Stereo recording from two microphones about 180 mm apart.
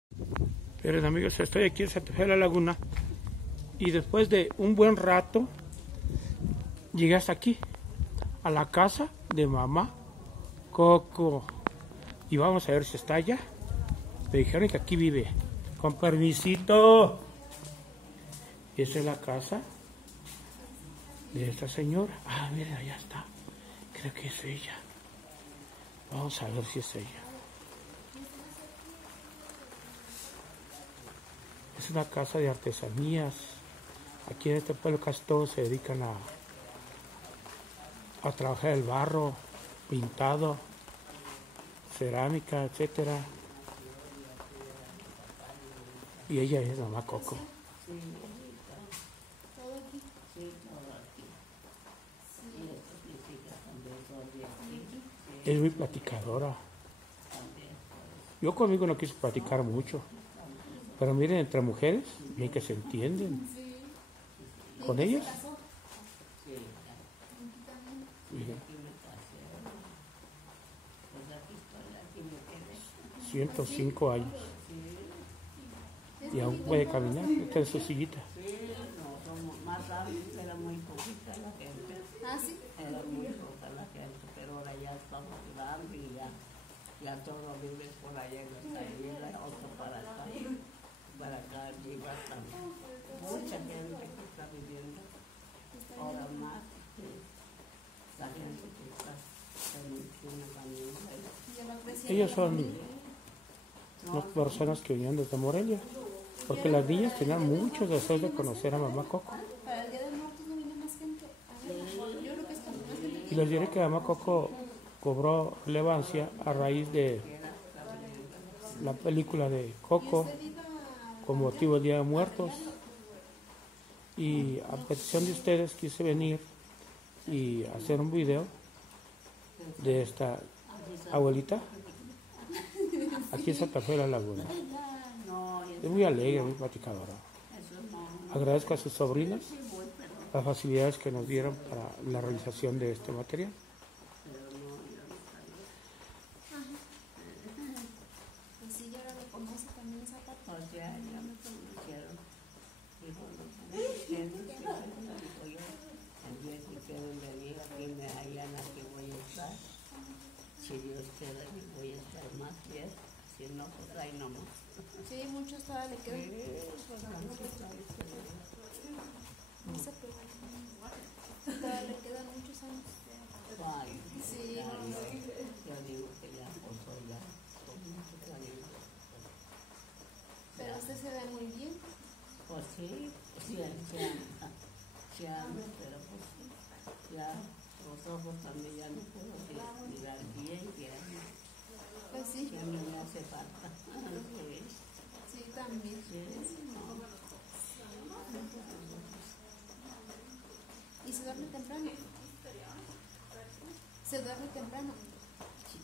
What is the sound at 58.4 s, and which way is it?
Speech, 35° left (ahead or behind).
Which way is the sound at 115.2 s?
35° left (ahead or behind).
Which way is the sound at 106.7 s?
35° left (ahead or behind).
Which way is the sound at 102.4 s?
35° left (ahead or behind).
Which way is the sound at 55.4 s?
35° left (ahead or behind).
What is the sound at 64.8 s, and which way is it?
Speech, 30° left (ahead or behind).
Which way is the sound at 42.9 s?
20° left (ahead or behind).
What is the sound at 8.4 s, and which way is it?
Speech, 45° left (ahead or behind).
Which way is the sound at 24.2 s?
10° left (ahead or behind).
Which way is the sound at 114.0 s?
25° left (ahead or behind).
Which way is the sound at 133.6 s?
35° left (ahead or behind).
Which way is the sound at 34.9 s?
35° left (ahead or behind).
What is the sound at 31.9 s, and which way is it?
Speech, 40° left (ahead or behind).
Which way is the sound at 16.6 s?
40° left (ahead or behind).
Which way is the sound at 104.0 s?
30° left (ahead or behind).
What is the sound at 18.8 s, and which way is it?
Speech, 10° left (ahead or behind).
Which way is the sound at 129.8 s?
35° left (ahead or behind).